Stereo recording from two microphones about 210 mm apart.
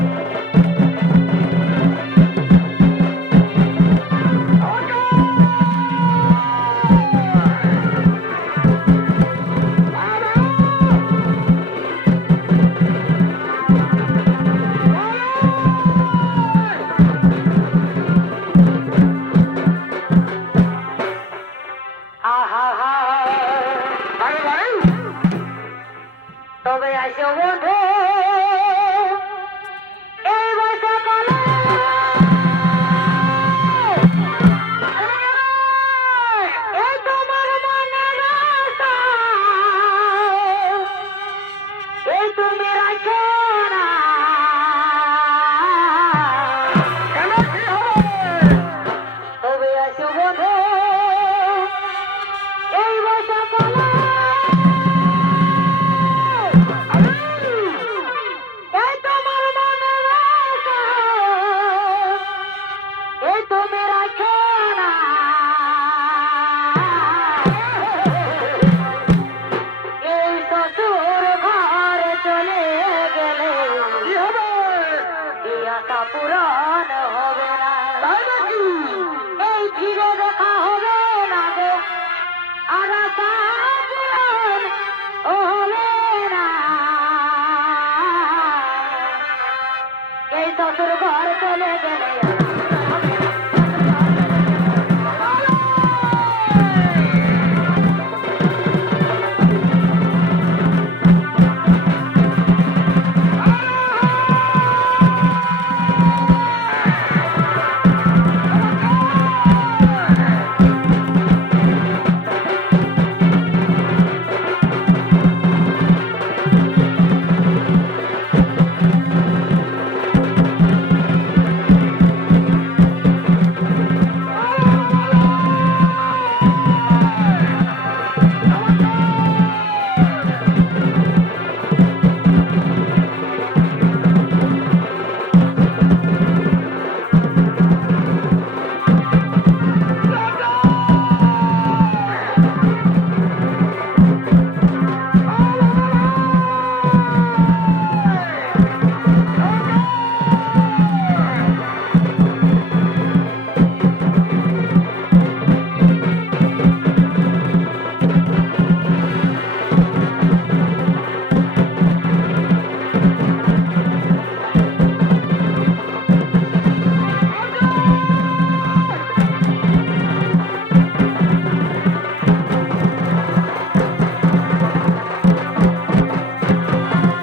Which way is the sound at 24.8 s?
55° right (ahead or behind).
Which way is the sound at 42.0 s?
10° right (ahead or behind).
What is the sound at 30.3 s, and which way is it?
Music, 5° right (ahead or behind).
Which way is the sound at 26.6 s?
10° right (ahead or behind).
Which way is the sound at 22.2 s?
10° right (ahead or behind).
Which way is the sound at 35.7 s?
20° right (ahead or behind).